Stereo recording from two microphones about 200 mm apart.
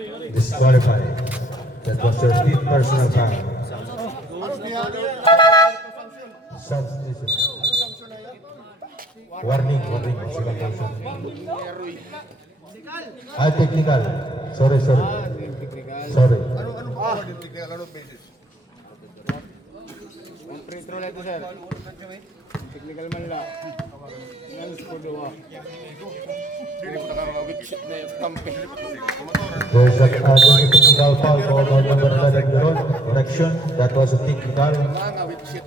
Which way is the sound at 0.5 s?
50° left (ahead or behind).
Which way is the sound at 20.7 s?
40° left (ahead or behind).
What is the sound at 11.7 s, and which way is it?
Speech, 45° right (ahead or behind).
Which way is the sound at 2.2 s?
50° left (ahead or behind).